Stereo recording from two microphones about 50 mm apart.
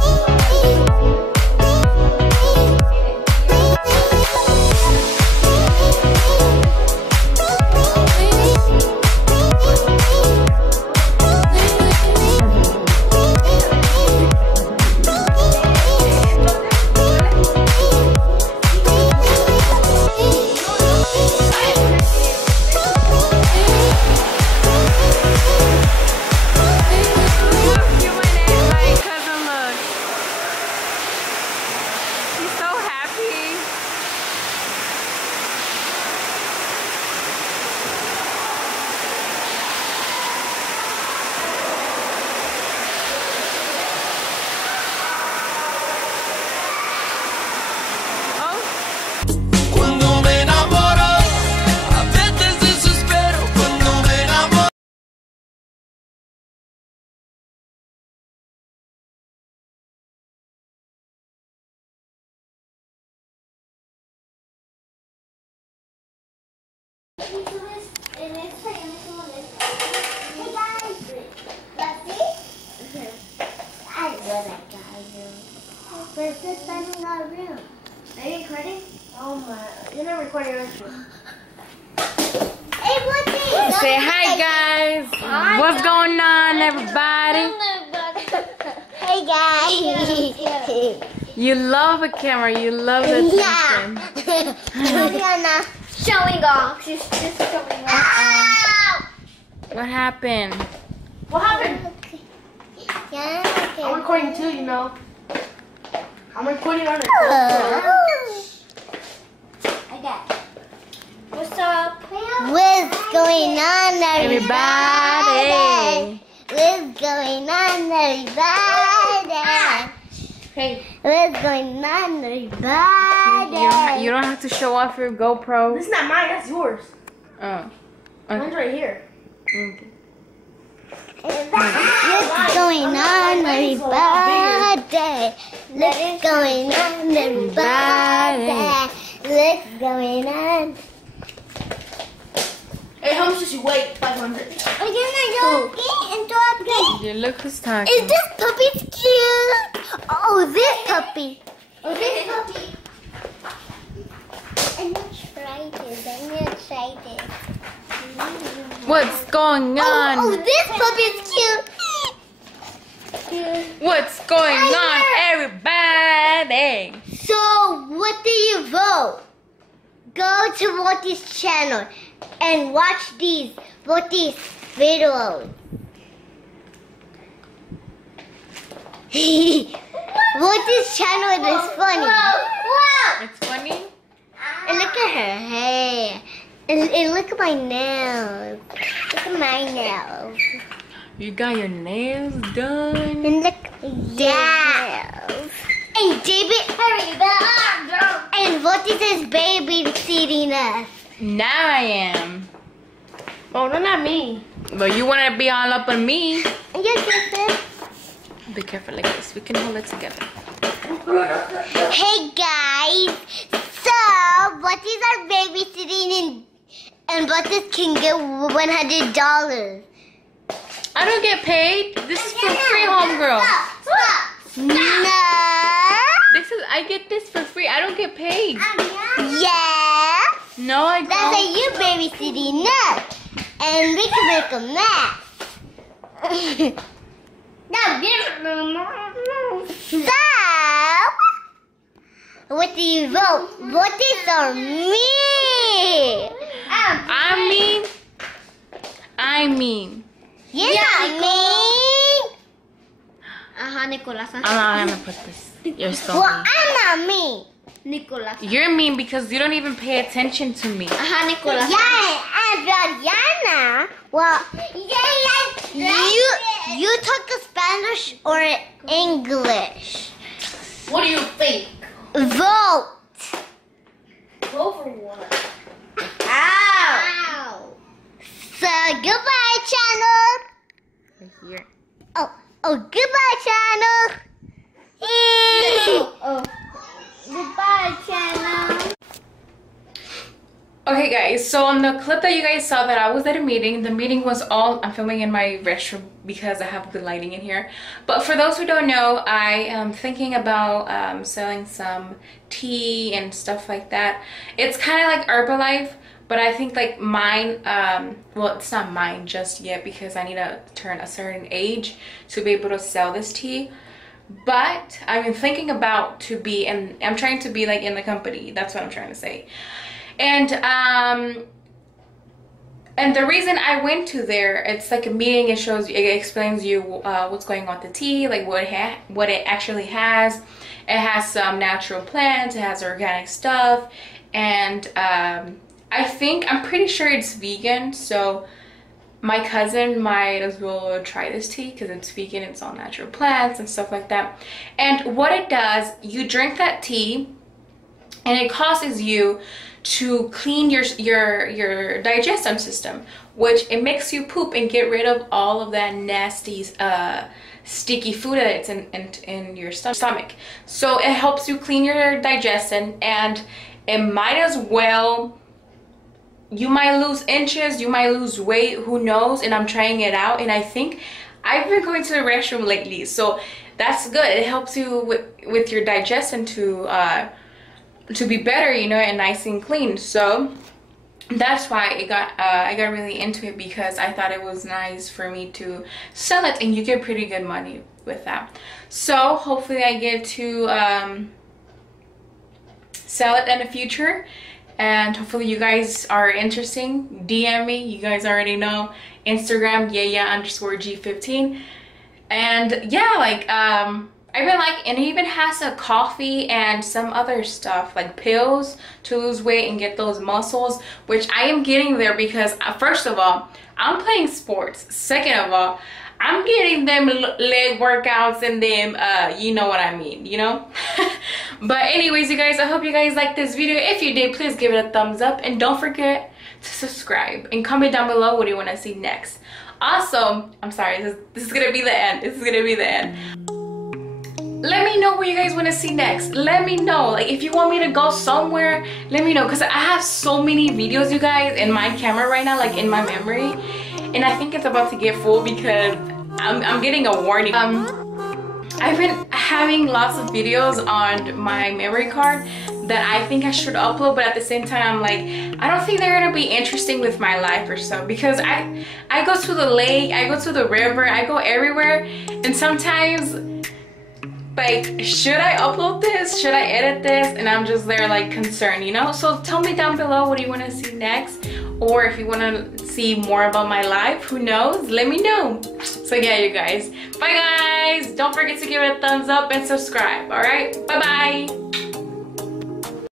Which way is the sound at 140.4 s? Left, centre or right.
Left.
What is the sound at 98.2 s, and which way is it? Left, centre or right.
Baby cry, centre.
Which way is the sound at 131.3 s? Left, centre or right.
Left.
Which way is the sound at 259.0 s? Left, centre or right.
Centre.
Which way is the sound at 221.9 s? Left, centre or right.
Centre.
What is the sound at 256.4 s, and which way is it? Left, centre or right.
A child's voice, left.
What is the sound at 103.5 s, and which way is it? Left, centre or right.
Child singing, centre.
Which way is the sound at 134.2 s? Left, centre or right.
Right.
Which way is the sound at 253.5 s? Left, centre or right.
Centre.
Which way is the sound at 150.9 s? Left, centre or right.
Centre.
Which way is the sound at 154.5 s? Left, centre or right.
Centre.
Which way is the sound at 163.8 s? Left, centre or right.
Centre.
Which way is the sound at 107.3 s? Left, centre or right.
Centre.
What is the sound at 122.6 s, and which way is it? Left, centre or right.
Child singing, right.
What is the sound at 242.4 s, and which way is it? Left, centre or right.
A child's voice, centre.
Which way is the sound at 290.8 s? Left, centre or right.
Centre.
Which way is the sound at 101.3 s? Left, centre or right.
Centre.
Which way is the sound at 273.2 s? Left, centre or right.
Centre.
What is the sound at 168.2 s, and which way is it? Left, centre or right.
A child's voice, left.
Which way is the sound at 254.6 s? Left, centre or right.
Centre.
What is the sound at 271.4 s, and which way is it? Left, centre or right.
A woman's voice, left.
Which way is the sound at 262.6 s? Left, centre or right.
Left.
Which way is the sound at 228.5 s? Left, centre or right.
Left.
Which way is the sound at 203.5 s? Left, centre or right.
Centre.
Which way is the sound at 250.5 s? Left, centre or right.
Centre.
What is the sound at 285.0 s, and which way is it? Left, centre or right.
Baby cry, centre.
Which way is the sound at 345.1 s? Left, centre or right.
Centre.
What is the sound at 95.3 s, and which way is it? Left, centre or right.
A child's voice, right.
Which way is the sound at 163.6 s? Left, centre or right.
Centre.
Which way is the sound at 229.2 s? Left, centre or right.
Centre.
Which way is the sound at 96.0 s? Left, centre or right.
Centre.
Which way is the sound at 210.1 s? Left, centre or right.
Left.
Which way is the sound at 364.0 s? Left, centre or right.
Centre.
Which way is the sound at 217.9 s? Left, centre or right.
Centre.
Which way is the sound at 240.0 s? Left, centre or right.
Centre.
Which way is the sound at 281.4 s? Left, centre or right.
Right.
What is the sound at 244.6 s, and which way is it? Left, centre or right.
A child's voice, centre.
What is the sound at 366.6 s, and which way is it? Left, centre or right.
Speech, centre.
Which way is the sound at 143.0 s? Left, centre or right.
Centre.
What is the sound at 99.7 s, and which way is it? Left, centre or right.
Speech, centre.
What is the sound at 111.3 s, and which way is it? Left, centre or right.
Child singing, centre.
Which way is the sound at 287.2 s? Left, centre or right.
Centre.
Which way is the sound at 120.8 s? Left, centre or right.
Right.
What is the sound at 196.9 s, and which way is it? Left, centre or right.
A child's voice, centre.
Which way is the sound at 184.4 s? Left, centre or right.
Left.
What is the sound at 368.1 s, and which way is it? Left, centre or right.
A woman's voice, centre.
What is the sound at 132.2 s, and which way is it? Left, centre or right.
Child singing, centre.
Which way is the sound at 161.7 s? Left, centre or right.
Centre.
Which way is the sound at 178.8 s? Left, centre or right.
Centre.